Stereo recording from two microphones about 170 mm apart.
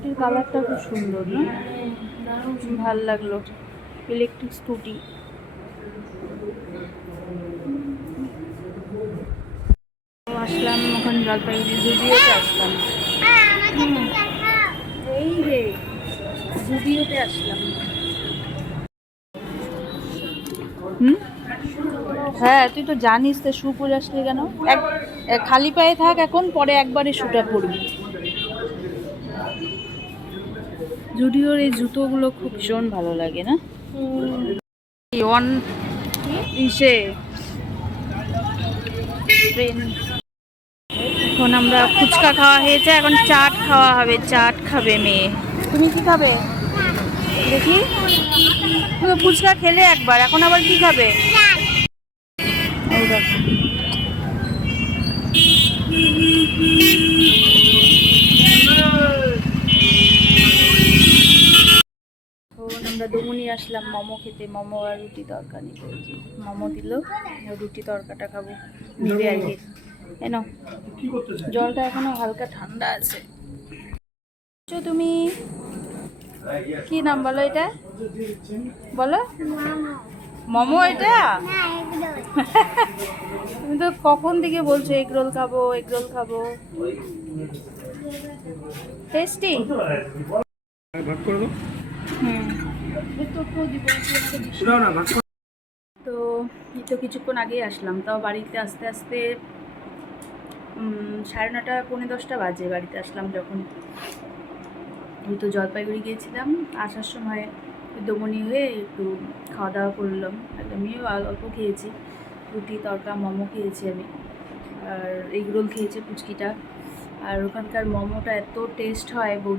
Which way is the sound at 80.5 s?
5° right (ahead or behind).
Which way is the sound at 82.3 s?
10° right (ahead or behind).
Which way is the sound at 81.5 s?
20° right (ahead or behind).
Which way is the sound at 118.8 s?
5° right (ahead or behind).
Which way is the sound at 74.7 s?
5° right (ahead or behind).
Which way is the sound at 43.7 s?
15° right (ahead or behind).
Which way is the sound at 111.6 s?
10° right (ahead or behind).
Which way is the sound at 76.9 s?
5° right (ahead or behind).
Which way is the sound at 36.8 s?
5° right (ahead or behind).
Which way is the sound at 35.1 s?
10° right (ahead or behind).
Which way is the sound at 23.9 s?
10° right (ahead or behind).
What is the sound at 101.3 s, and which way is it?
A woman's voice, 5° right (ahead or behind).